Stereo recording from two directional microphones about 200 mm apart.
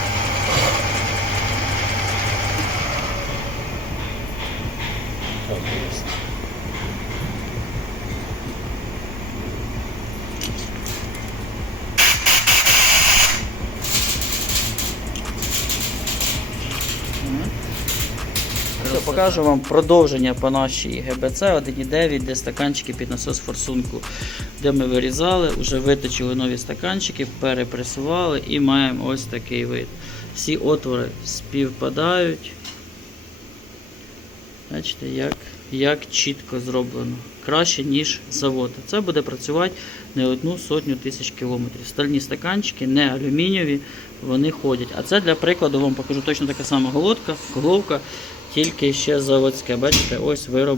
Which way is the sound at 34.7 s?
Centre (ahead or behind).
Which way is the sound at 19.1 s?
5° left (ahead or behind).